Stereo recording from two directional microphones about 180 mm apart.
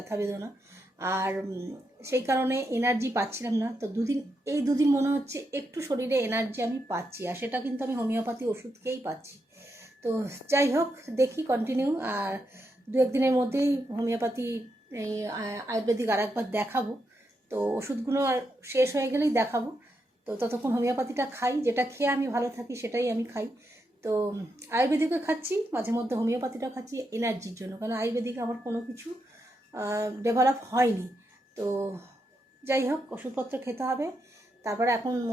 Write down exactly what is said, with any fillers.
ব্যথা বেদনা, আর সেই কারণে এনার্জি পাচ্ছিলাম না। তো দুদিন এই দুদিন মনে হচ্ছে একটু শরীরে এনার্জি আমি পাচ্ছি, আর সেটা কিন্তু আমি হোমিওপ্যাথি ওষুধ খেয়েই পাচ্ছি। তো যাই হোক, দেখি কন্টিনিউ, আর দু একদিনের মধ্যেই হোমিওপ্যাথি এই আয়ুর্বেদিক আর একবার দেখাবো। তো ওষুধগুলো আর শেষ হয়ে গেলেই দেখাবো। তো ততক্ষণ হোমিওপ্যাথিটা খাই, যেটা খেয়ে আমি ভালো থাকি সেটাই আমি খাই। তো আয়ুর্বেদিকও খাচ্ছি, মাঝে মধ্যে হোমিওপ্যাথিটা খাচ্ছি এনার্জির জন্য, কারণ আয়ুর্বেদিক আমার কোনো কিছু ডেভেলপ হয়নি। তো যাই হোক, ওষুধপত্র খেতে হবে। তারপরে এখন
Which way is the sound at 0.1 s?
15° right (ahead or behind).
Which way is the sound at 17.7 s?
15° right (ahead or behind).